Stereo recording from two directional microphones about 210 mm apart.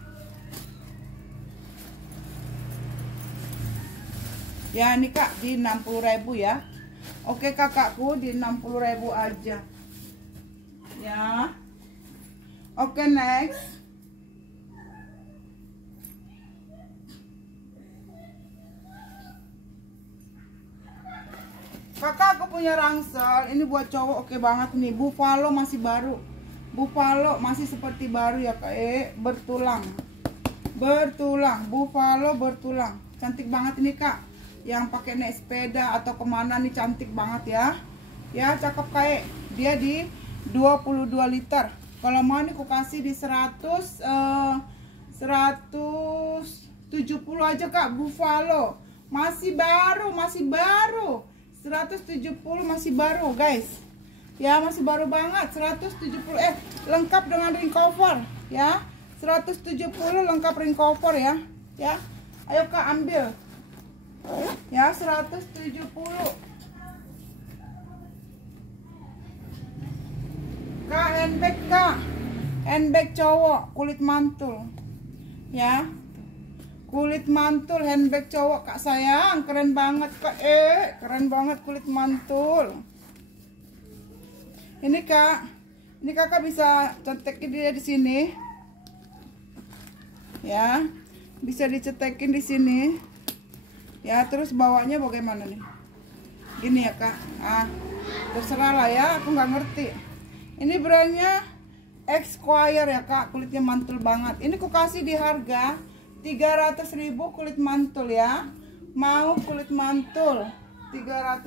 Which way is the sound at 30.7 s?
30° left (ahead or behind).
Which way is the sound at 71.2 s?
15° left (ahead or behind).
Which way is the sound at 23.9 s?
20° left (ahead or behind).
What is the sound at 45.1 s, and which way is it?
Female singing, 30° left (ahead or behind).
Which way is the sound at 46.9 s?
30° left (ahead or behind).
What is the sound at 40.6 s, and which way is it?
A woman's voice, 30° left (ahead or behind).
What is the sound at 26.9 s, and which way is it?
A woman's voice, 30° left (ahead or behind).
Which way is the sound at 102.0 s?
35° left (ahead or behind).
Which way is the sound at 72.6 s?
35° left (ahead or behind).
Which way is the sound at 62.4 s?
30° left (ahead or behind).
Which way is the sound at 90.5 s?
35° left (ahead or behind).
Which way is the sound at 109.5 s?
35° left (ahead or behind).